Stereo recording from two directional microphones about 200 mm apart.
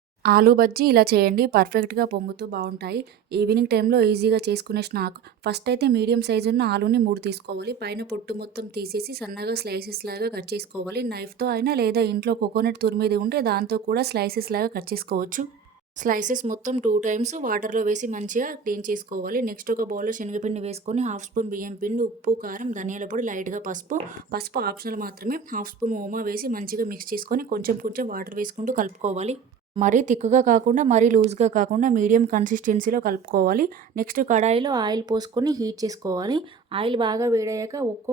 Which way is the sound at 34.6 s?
20° right (ahead or behind).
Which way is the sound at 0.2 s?
50° right (ahead or behind).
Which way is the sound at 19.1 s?
45° right (ahead or behind).